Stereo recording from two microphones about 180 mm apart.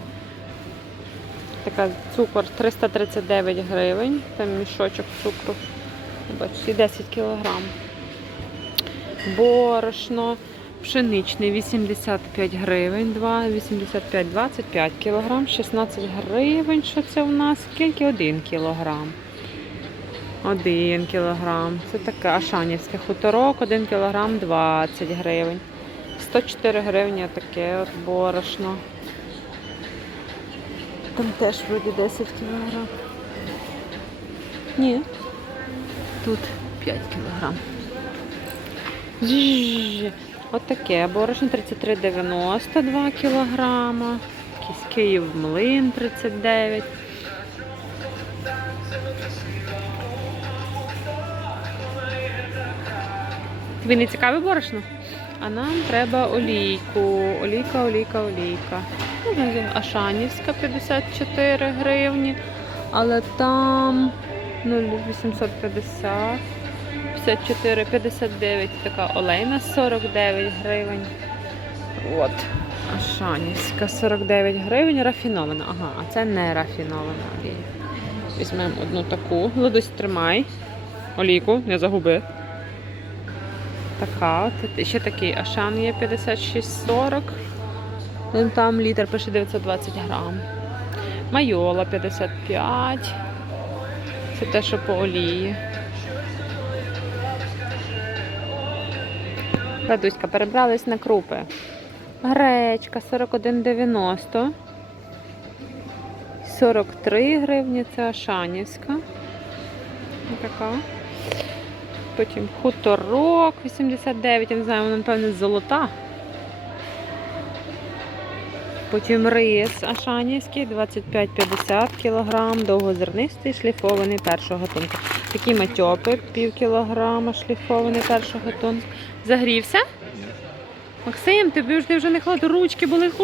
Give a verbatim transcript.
Така цукор триста тридцять дев'ять гривень. Там мішочок цукру. Бачите, десять кілограм. Борошно пшеничний вісімдесят п'ять гривень, вісімдесят п'ять двадцять п'ять кілограм, шістнадцять гривень. Що це у нас? Скільки? один кілограм. один кілограм. Це таке ашанівське хуторок, один кілограм двадцять гривень. сто чотири гривні таке от борошно. Там теж вроді десять кілограм. Ні. Тут п'ять кілограм. Ось таке борошно тридцять три дев'яносто, два кілограма. Якийсь Київмлин тридцять дев'ять. Тобі не цікаве борошно? А нам треба олійку. Олійка, олійка, олійка. Ашанівська п'ятдесят чотири гривні. Але там нуль вісімсот п'ятдесят. п'ятдесят чотири п'ятдесят дев'ять. Така олейна сорок дев'ять гривень. От. Ашанівська сорок дев'ять гривень. Рафінована. Ага, а це не рафінована олія. Візьмемо одну таку. Ладусь, тримай. Олійку, не загуби. Така от. Ще такий Ашан є п'ятдесят шість сорок. Там літр пише дев'ятсот двадцять грам. Майола п'ятдесят п'ять. Це те, що по олії. Радуська, перебрались на крупи. Гречка сорок один дев'яносто. сорок три гривні, це Ашанівська. Така. Потім хуторок вісімдесят дев'ять, я не знаю, вона, напевно, золота. Потім рис ашанівський, двадцять п'ять п'ятдесят кілограм, довгозернистий, шліфований першого гатунку. Такі матьопи, пів кілограма, шліфований першого гатунку. Загрівся? Максим, тобі вже не холодно, ручки були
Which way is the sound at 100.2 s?
15° left (ahead or behind).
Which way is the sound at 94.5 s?
Centre (ahead or behind).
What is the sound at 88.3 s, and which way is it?
Speech, 20° left (ahead or behind).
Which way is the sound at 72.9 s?
15° left (ahead or behind).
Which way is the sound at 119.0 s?
10° left (ahead or behind).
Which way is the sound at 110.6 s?
5° left (ahead or behind).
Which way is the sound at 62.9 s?
20° left (ahead or behind).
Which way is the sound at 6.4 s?
10° left (ahead or behind).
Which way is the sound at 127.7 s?
Centre (ahead or behind).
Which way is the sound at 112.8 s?
Centre (ahead or behind).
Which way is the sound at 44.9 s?
10° left (ahead or behind).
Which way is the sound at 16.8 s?
5° left (ahead or behind).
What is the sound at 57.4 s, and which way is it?
Speech, 15° left (ahead or behind).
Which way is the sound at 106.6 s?
15° left (ahead or behind).